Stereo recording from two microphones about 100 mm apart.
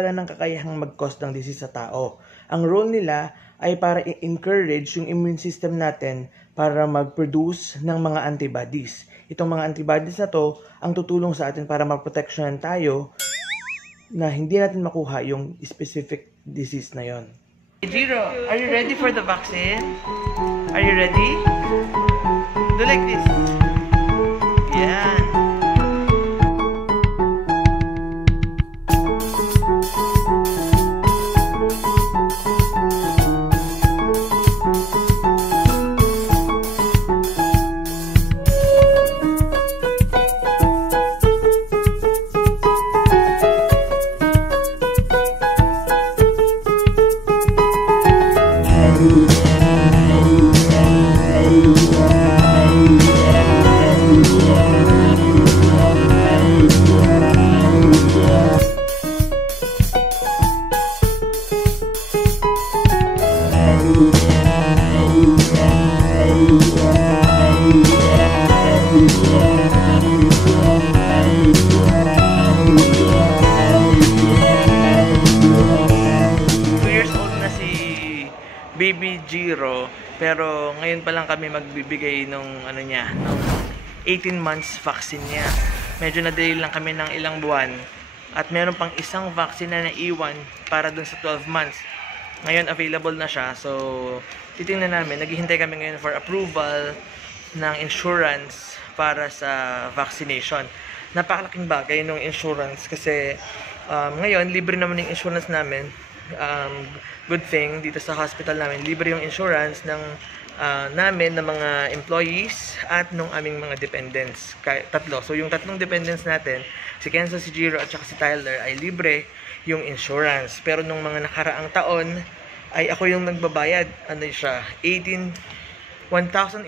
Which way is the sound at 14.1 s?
20° left (ahead or behind).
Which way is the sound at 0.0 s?
25° left (ahead or behind).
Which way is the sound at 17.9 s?
5° right (ahead or behind).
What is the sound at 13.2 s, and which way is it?
Boing, centre (ahead or behind).